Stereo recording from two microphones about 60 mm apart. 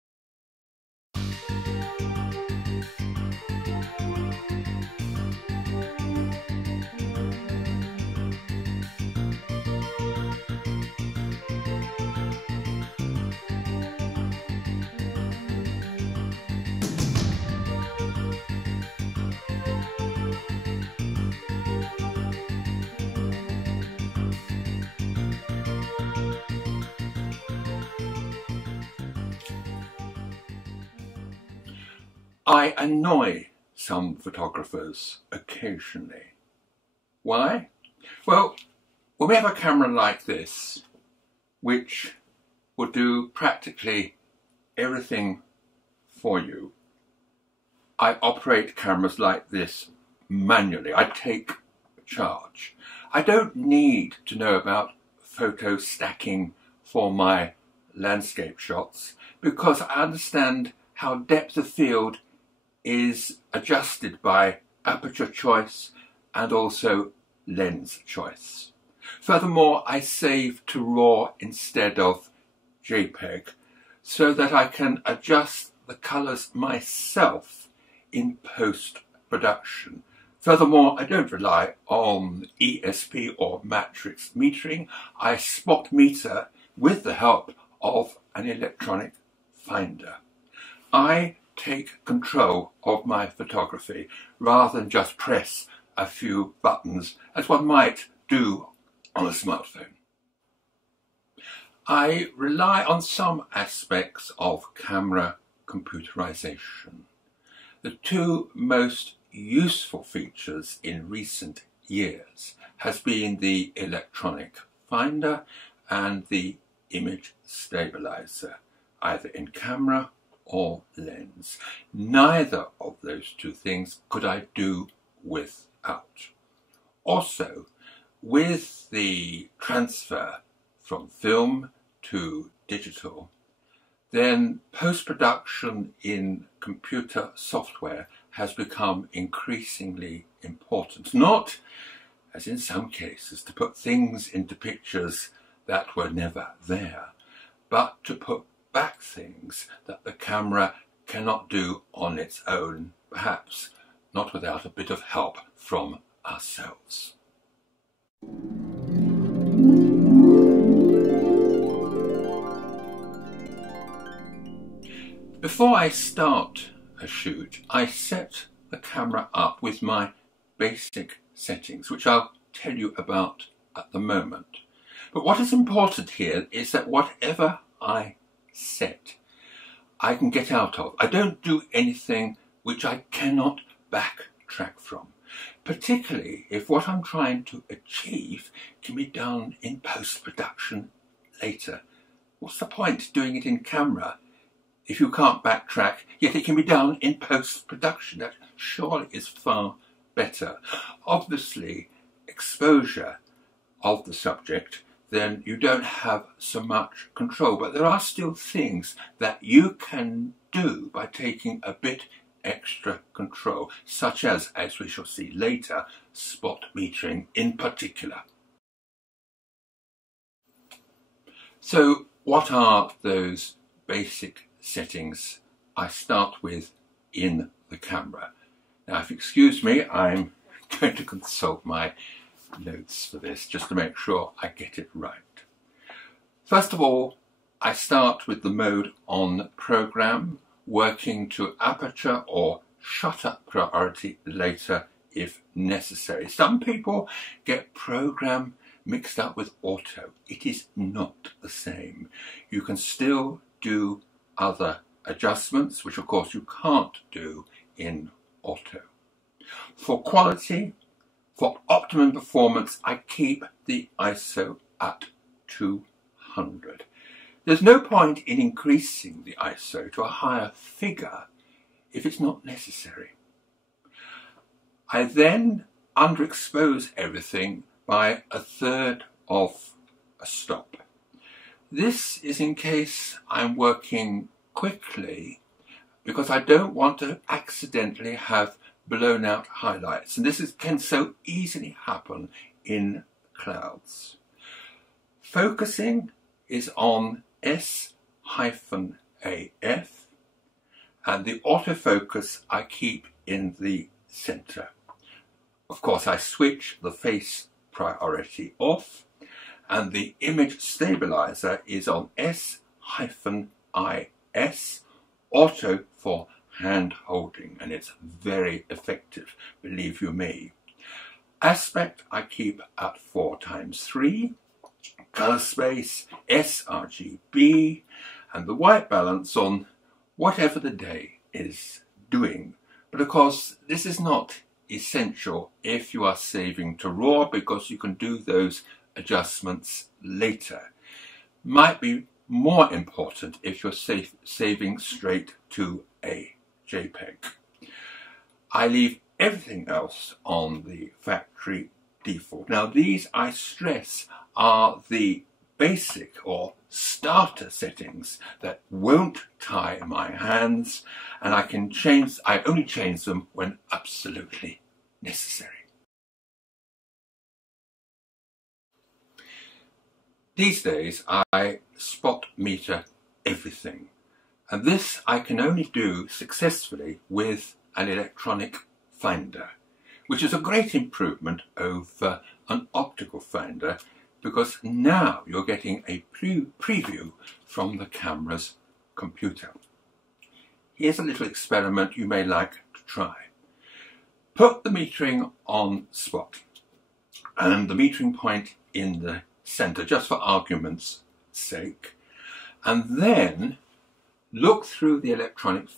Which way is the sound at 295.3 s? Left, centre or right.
Left.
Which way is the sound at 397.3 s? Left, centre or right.
Left.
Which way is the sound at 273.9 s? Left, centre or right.
Left.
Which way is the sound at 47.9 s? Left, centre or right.
Left.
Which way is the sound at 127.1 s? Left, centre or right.
Left.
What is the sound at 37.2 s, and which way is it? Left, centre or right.
Speech, left.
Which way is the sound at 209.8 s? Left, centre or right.
Centre.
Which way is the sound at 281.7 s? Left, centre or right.
Left.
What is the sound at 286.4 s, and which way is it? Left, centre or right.
Speech, left.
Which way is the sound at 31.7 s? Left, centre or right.
Centre.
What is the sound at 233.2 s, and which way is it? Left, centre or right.
Speech, left.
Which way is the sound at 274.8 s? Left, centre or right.
Left.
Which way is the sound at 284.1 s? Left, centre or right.
Centre.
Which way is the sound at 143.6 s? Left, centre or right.
Left.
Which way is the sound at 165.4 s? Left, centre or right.
Centre.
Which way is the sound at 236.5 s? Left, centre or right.
Left.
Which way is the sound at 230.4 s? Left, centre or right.
Centre.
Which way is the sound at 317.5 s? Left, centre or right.
Centre.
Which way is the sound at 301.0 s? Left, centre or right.
Left.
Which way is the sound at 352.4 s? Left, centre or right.
Left.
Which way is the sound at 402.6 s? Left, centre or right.
Left.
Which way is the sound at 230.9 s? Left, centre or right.
Centre.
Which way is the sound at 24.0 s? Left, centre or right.
Centre.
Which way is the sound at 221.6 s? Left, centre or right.
Left.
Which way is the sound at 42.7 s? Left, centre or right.
Left.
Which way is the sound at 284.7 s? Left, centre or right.
Centre.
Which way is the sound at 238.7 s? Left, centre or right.
Left.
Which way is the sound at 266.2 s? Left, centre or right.
Left.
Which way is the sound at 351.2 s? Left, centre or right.
Centre.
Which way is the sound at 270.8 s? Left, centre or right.
Left.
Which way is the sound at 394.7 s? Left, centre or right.
Left.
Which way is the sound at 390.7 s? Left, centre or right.
Left.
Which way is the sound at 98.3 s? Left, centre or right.
Centre.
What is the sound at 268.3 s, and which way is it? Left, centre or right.
Speech, left.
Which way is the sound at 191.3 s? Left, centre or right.
Left.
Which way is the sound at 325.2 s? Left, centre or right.
Left.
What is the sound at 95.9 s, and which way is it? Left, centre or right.
Speech, left.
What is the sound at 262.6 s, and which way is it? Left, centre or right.
Speech, left.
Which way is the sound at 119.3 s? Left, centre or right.
Left.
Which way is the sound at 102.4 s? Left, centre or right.
Left.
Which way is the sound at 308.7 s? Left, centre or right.
Left.